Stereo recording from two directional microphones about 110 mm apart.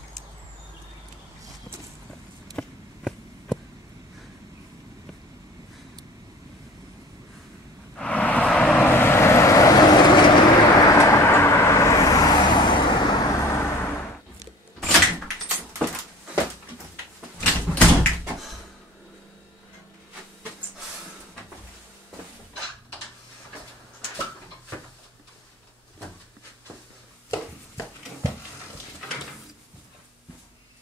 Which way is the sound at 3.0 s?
Centre (ahead or behind).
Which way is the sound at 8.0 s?
10° left (ahead or behind).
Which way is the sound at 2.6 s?
10° left (ahead or behind).